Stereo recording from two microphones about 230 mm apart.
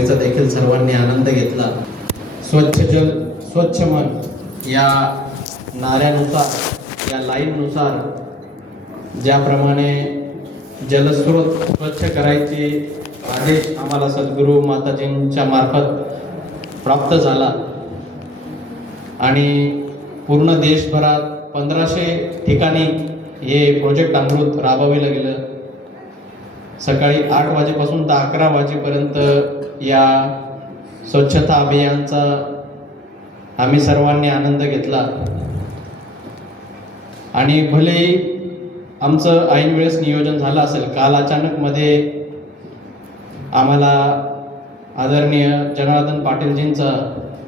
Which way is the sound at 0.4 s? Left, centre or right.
Right.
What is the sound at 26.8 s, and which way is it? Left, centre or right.
A man's voice, right.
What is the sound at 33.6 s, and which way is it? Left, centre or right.
A man's voice, right.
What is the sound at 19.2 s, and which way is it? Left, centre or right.
A man's voice, right.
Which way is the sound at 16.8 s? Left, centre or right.
Right.